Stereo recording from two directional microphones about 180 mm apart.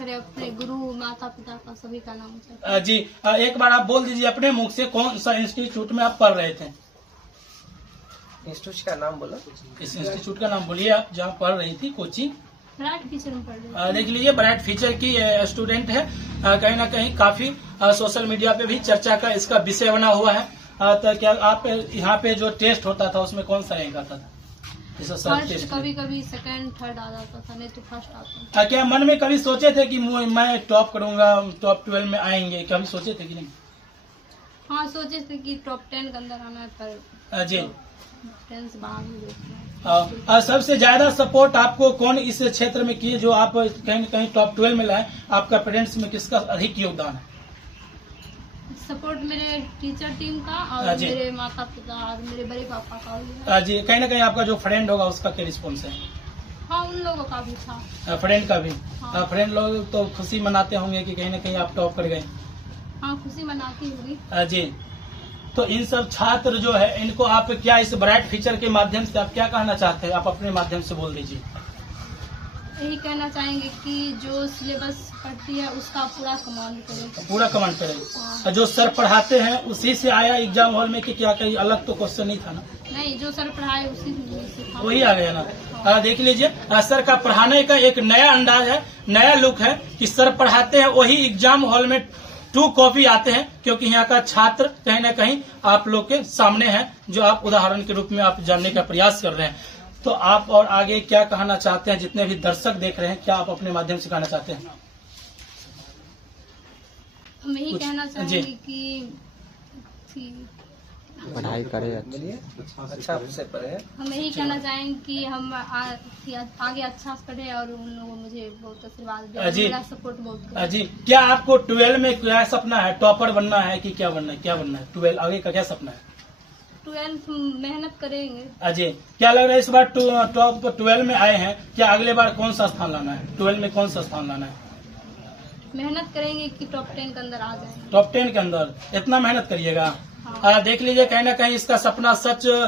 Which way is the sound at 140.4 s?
15° right (ahead or behind).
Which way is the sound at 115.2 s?
5° right (ahead or behind).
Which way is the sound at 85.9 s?
15° right (ahead or behind).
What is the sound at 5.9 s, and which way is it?
Speech, 15° right (ahead or behind).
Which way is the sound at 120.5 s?
15° right (ahead or behind).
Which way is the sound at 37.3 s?
20° right (ahead or behind).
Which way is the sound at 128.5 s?
15° right (ahead or behind).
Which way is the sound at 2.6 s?
20° right (ahead or behind).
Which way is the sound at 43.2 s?
20° right (ahead or behind).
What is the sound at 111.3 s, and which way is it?
Speech, 25° left (ahead or behind).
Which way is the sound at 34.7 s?
10° right (ahead or behind).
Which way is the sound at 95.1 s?
20° right (ahead or behind).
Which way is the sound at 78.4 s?
20° right (ahead or behind).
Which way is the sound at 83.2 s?
5° right (ahead or behind).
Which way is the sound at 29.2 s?
15° right (ahead or behind).